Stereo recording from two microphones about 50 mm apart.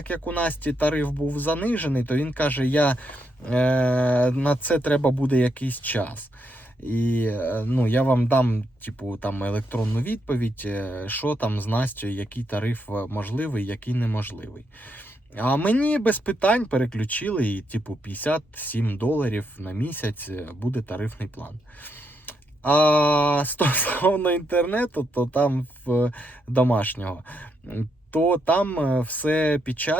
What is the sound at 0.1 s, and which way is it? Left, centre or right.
Speech, left.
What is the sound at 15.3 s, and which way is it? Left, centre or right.
Speech, left.